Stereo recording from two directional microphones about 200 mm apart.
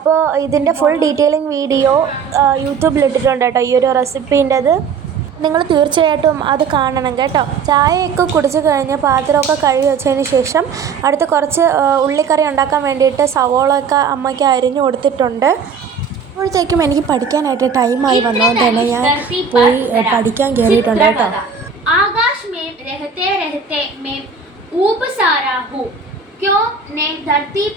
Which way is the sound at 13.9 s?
15° right (ahead or behind).